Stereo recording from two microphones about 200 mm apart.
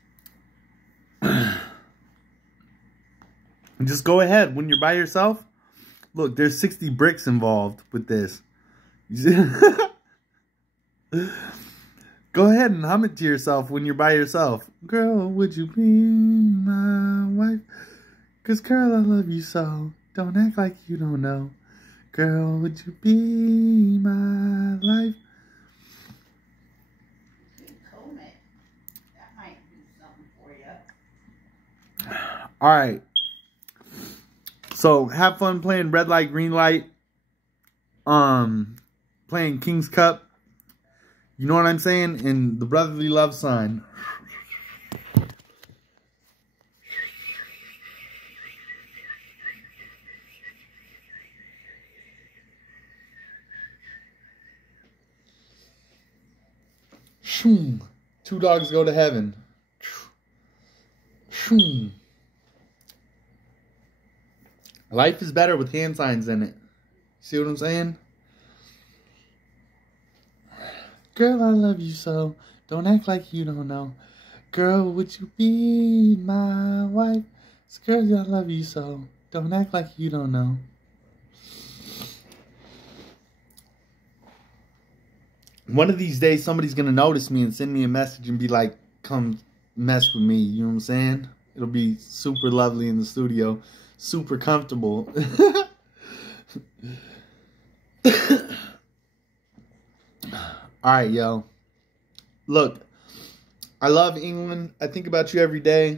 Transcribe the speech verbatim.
Just go ahead when you're by yourself. Look, there's sixty bricks involved with this. Go ahead and hum it to yourself when you're by yourself. Girl, would you be my wife? Cause girl, I love you so. Don't act like you don't know. Girl, would you be my life? Comb it. That might do something for you. All right. So have fun playing red light, green light. Um, playing King's Cup. You know what I'm saying? And the brotherly love sign. Two dogs go to heaven. Life is better with hand signs in it. See what I'm saying? Girl, I love you so. Don't act like you don't know. Girl, would you be my wife? Girl, I love you so. Don't act like you don't know. One of these days, somebody's going to notice me and send me a message and be like, come mess with me. You know what I'm saying? It'll be super lovely in the studio. Super comfortable. All right, yo. Look, I love England. I think about you every day.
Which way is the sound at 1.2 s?
20° left (ahead or behind).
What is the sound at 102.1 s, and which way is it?
Speech, 20° left (ahead or behind).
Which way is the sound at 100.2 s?
20° left (ahead or behind).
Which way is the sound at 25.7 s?
20° left (ahead or behind).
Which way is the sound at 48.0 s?
40° right (ahead or behind).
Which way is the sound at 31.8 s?
10° left (ahead or behind).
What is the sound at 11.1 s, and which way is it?
Speech, 15° left (ahead or behind).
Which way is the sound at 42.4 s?
15° left (ahead or behind).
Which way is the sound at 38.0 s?
10° left (ahead or behind).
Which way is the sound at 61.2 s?
25° left (ahead or behind).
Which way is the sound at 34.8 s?
15° left (ahead or behind).